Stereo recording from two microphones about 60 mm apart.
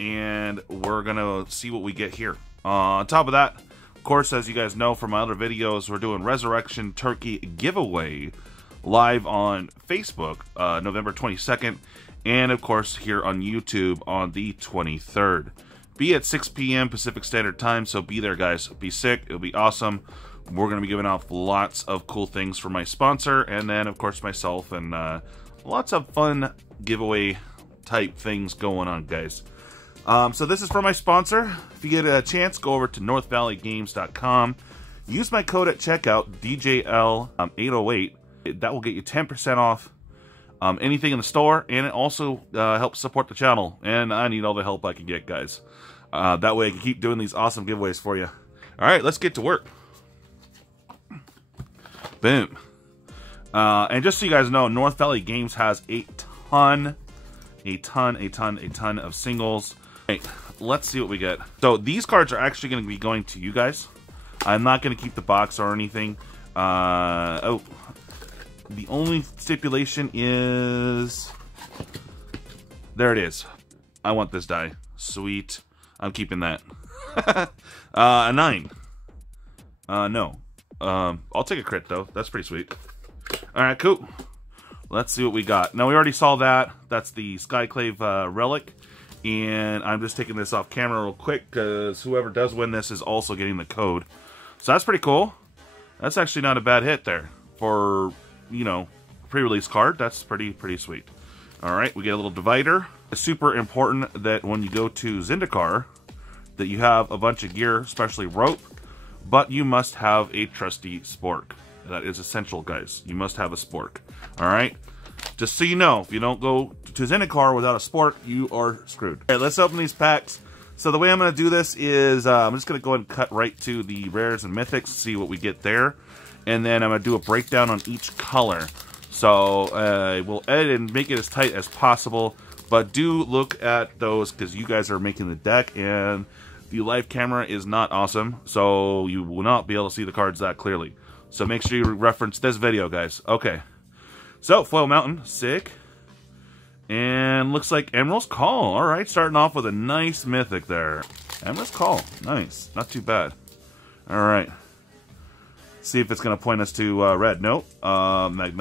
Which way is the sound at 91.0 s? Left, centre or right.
Centre.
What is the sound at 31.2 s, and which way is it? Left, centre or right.
Speech, left.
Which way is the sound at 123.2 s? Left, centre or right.
Left.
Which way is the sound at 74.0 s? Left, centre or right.
Right.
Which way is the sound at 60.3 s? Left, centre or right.
Centre.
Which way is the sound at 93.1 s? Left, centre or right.
Left.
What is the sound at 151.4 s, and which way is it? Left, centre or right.
Speech, left.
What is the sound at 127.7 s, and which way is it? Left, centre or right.
Speech, left.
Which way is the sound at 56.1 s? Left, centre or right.
Left.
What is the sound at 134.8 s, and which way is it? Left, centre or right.
Speech, left.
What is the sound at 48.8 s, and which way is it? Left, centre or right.
Speech, centre.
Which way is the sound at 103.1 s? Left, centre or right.
Left.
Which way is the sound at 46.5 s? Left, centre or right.
Left.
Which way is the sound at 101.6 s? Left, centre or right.
Centre.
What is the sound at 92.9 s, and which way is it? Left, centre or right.
Speech, left.